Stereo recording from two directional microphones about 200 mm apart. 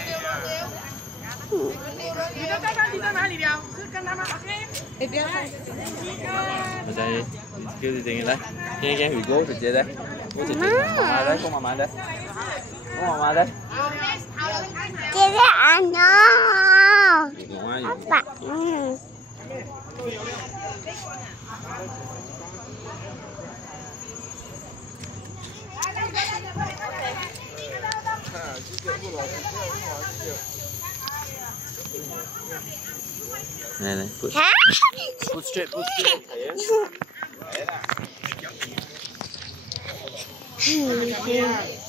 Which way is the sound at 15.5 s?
10° left (ahead or behind).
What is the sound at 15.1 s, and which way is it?
Children playing, 5° left (ahead or behind).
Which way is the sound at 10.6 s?
10° right (ahead or behind).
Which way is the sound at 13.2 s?
15° left (ahead or behind).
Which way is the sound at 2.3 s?
Centre (ahead or behind).